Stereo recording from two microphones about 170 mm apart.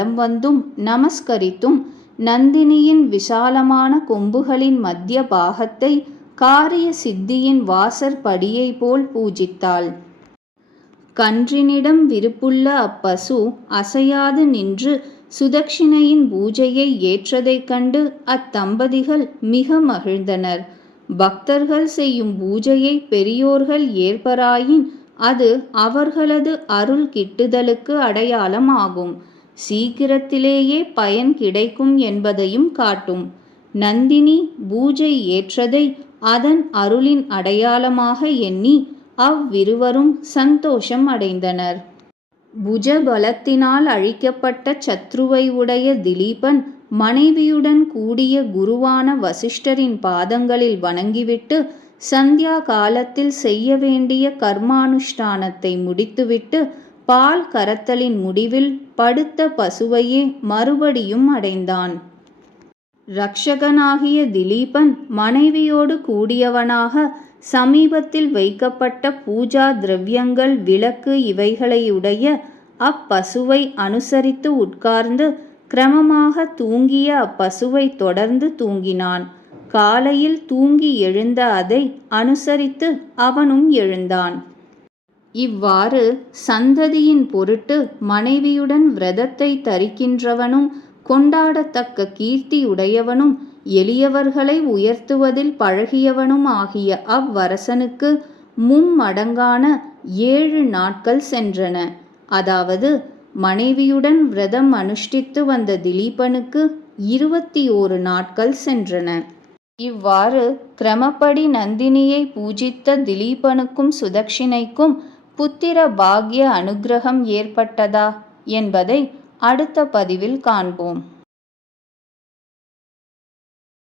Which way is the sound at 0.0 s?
25° left (ahead or behind).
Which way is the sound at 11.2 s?
25° left (ahead or behind).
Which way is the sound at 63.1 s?
20° left (ahead or behind).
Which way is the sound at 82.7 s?
15° left (ahead or behind).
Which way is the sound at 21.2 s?
25° left (ahead or behind).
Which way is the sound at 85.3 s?
25° left (ahead or behind).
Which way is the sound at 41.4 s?
25° left (ahead or behind).